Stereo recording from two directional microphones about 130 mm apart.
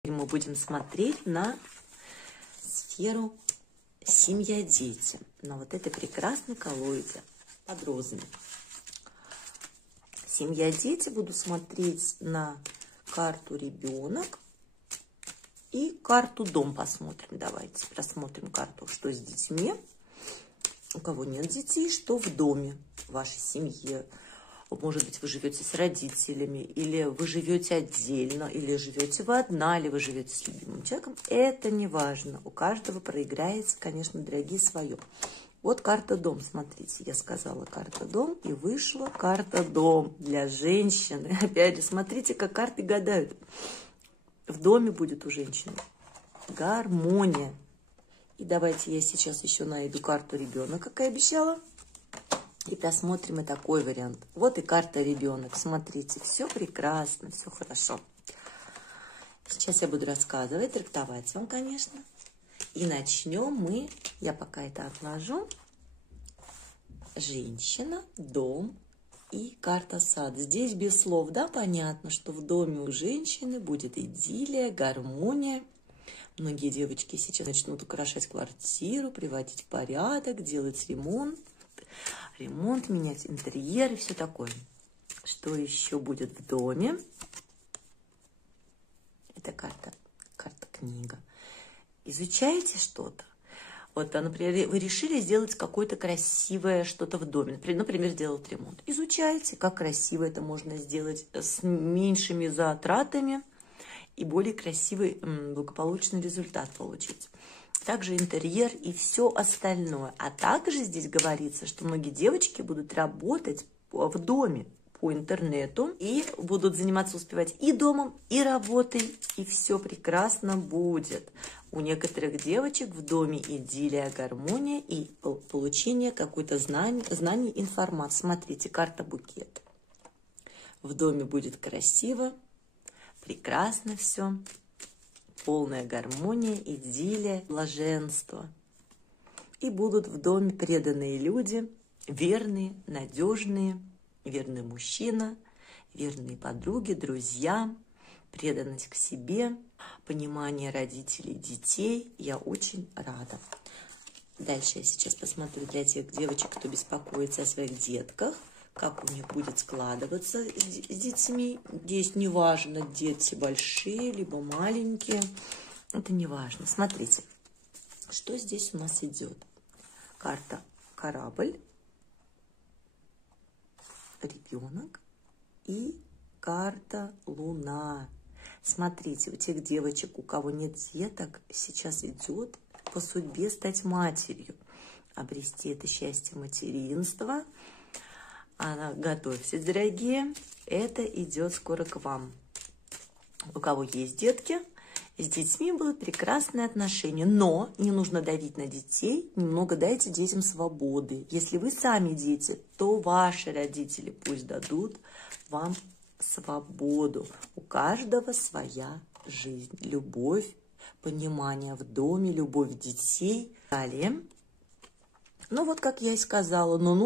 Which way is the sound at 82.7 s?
20° left (ahead or behind).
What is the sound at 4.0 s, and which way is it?
A woman's voice, 85° right.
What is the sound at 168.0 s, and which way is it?
Speech, 35° right (ahead or behind).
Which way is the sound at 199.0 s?
20° right (ahead or behind).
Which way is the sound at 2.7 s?
30° right (ahead or behind).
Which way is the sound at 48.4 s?
40° right (ahead or behind).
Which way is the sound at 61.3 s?
60° right (ahead or behind).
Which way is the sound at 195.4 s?
10° right (ahead or behind).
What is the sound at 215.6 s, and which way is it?
A woman's voice, 20° right (ahead or behind).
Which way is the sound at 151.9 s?
5° right (ahead or behind).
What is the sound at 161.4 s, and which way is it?
Speech, 80° right.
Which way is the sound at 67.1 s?
40° right (ahead or behind).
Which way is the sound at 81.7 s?
Centre (ahead or behind).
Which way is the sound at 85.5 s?
15° right (ahead or behind).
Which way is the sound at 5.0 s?
25° right (ahead or behind).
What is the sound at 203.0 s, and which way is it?
Speech, 10° right (ahead or behind).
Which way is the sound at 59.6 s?
35° right (ahead or behind).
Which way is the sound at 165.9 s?
10° right (ahead or behind).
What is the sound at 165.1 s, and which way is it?
Speech, 25° right (ahead or behind).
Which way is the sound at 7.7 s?
40° right (ahead or behind).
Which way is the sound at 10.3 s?
15° right (ahead or behind).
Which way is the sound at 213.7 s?
20° right (ahead or behind).